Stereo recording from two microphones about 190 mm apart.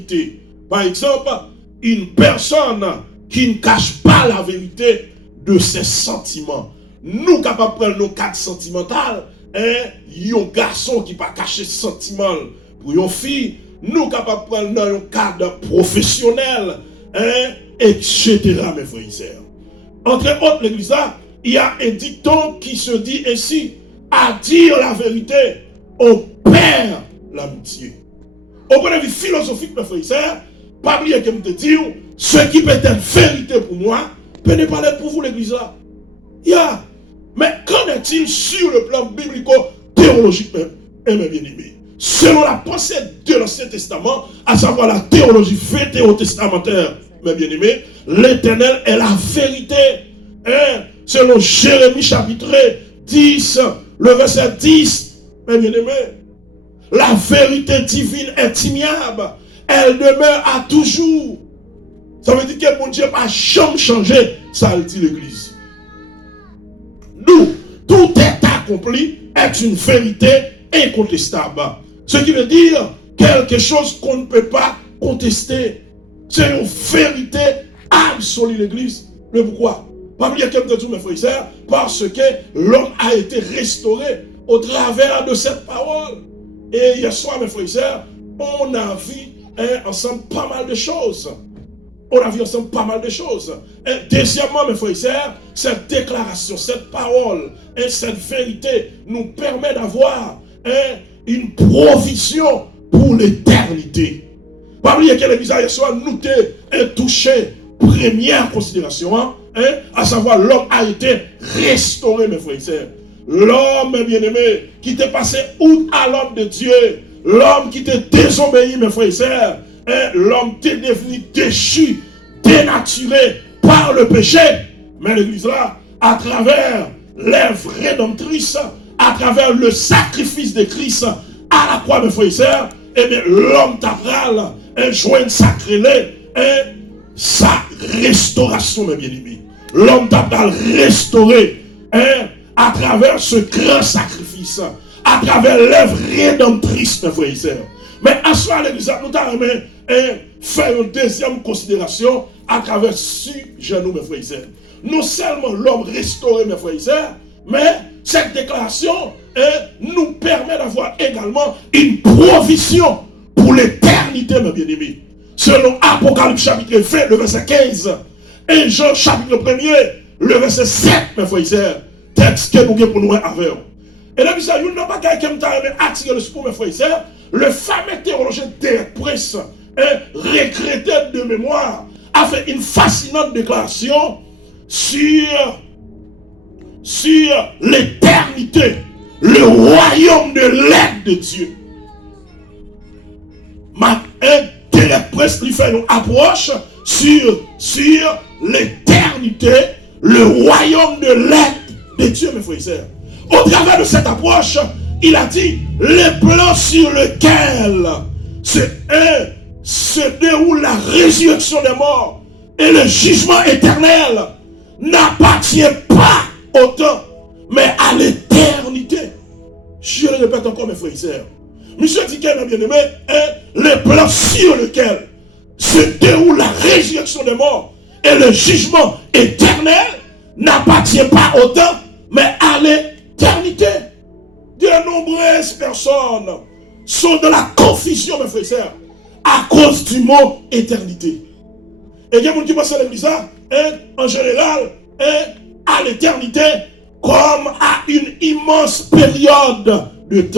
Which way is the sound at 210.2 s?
40° left (ahead or behind).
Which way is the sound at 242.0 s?
40° left (ahead or behind).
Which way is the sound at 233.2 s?
40° left (ahead or behind).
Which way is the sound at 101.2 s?
40° left (ahead or behind).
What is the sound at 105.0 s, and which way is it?
Speech, 40° left (ahead or behind).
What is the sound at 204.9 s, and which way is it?
Speech, 40° left (ahead or behind).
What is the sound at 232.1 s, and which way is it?
Speech, 40° left (ahead or behind).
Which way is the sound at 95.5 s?
40° left (ahead or behind).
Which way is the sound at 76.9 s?
40° left (ahead or behind).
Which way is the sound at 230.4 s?
40° left (ahead or behind).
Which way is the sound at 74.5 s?
40° left (ahead or behind).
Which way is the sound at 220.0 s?
40° left (ahead or behind).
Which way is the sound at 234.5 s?
40° left (ahead or behind).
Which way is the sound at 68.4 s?
40° left (ahead or behind).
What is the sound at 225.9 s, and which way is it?
Speech, 40° left (ahead or behind).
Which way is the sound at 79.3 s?
40° left (ahead or behind).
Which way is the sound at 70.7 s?
40° left (ahead or behind).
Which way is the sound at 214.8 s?
40° left (ahead or behind).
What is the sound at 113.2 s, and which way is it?
Speech, 40° left (ahead or behind).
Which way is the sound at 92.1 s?
40° left (ahead or behind).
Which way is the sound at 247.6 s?
40° left (ahead or behind).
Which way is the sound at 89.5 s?
40° left (ahead or behind).